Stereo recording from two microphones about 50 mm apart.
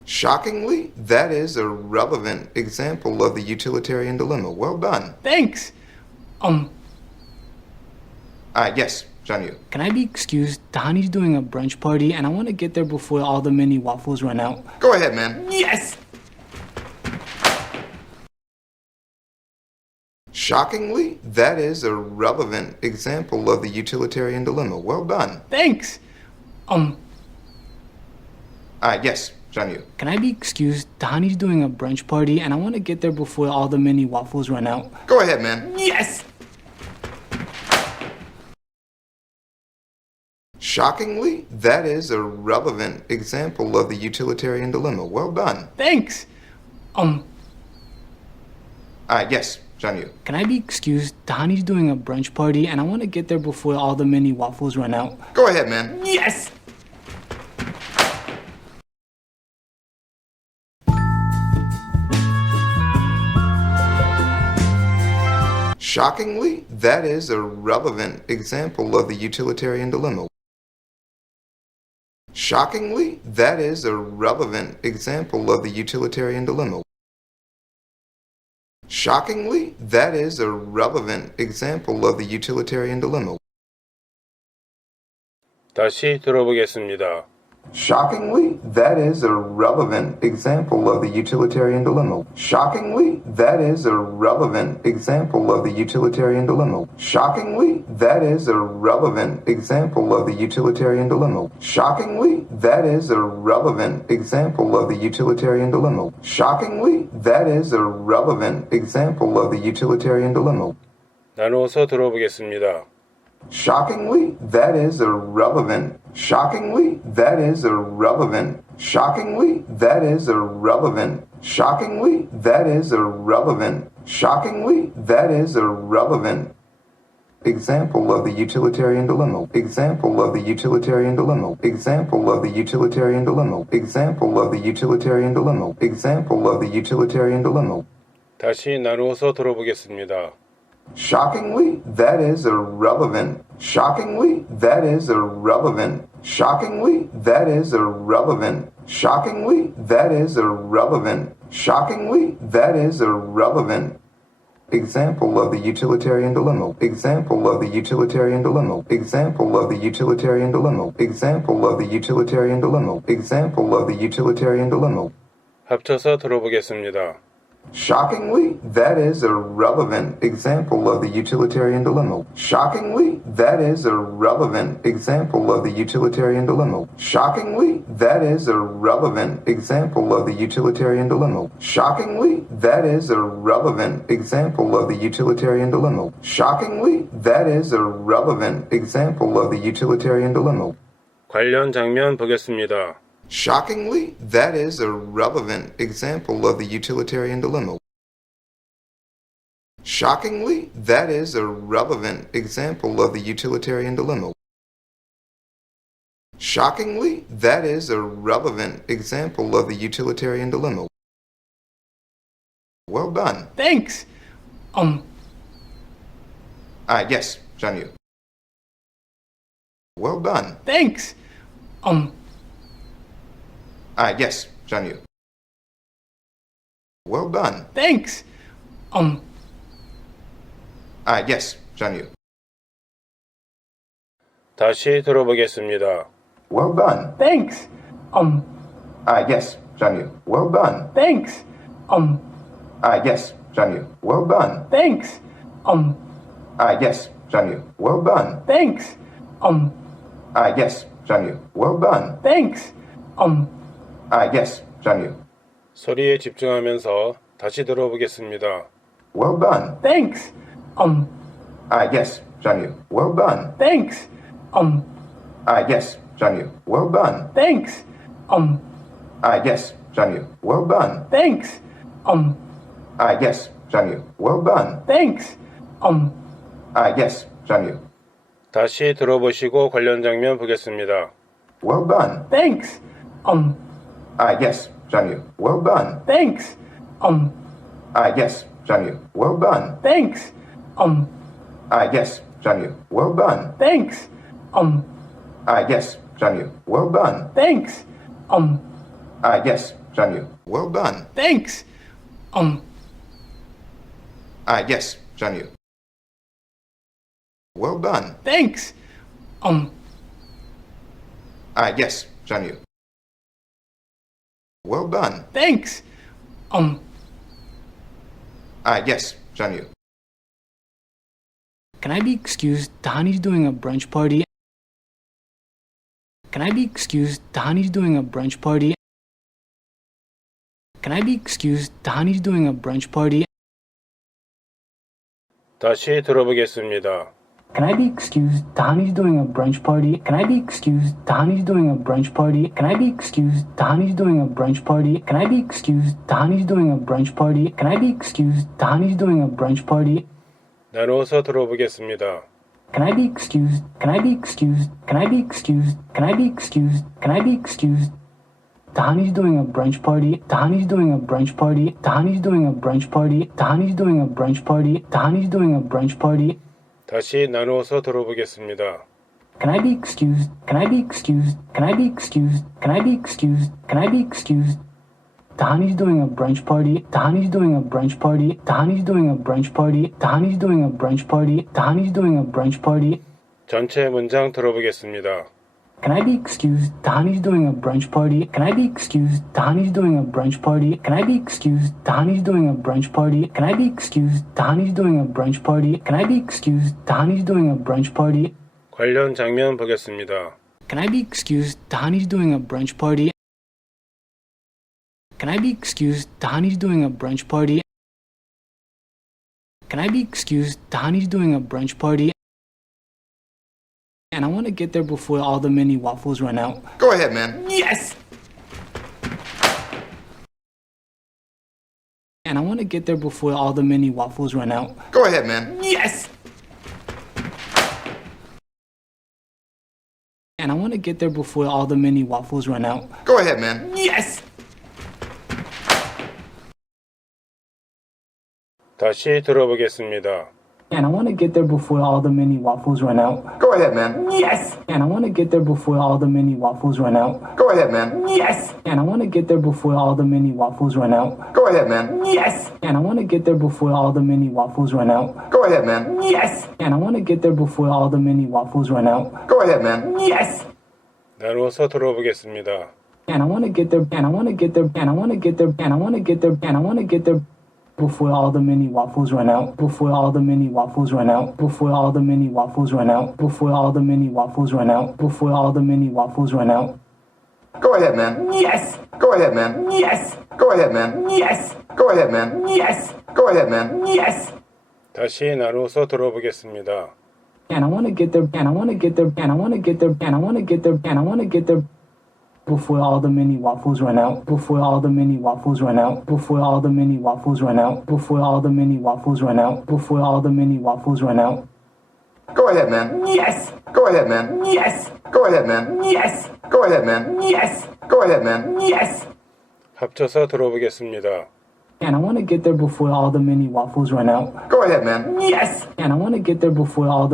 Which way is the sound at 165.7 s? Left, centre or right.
Centre.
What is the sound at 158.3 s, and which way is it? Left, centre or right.
Speech, right.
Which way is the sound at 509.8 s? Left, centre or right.
Centre.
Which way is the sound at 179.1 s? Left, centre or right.
Right.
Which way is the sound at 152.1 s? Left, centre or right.
Right.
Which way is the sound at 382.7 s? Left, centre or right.
Centre.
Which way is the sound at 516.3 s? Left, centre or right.
Right.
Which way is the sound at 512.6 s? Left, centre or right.
Right.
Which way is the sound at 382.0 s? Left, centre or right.
Centre.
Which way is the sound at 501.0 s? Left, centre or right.
Centre.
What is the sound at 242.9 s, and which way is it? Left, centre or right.
Speech, centre.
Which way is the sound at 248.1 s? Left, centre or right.
Right.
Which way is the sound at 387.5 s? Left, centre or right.
Right.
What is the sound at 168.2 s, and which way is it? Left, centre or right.
A man's voice, right.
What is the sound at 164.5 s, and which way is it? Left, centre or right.
A man's voice, right.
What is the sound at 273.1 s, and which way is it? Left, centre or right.
A man's voice, right.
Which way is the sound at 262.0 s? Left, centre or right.
Right.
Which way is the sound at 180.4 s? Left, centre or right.
Right.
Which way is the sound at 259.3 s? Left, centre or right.
Right.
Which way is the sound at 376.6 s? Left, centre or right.
Right.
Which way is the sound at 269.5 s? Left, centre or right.
Right.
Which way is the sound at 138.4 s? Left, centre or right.
Centre.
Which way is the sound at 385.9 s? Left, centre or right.
Right.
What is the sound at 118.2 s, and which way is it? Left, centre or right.
A man's voice, right.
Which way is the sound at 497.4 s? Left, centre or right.
Centre.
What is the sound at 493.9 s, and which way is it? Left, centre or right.
A woman's voice, centre.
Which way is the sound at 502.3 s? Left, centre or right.
Centre.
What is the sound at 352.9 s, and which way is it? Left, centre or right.
Speech, right.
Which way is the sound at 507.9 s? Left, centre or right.
Right.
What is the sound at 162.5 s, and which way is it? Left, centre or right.
Speech, right.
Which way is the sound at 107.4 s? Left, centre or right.
Right.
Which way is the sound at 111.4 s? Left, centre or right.
Centre.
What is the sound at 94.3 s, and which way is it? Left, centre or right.
Speech, right.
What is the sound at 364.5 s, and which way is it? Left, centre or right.
Speech, centre.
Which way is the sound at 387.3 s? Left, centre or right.
Centre.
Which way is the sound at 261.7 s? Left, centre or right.
Right.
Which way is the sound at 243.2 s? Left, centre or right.
Right.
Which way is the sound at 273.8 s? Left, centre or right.
Centre.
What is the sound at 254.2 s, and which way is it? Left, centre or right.
Speech, centre.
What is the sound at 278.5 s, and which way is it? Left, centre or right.
Speech, centre.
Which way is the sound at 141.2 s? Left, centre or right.
Right.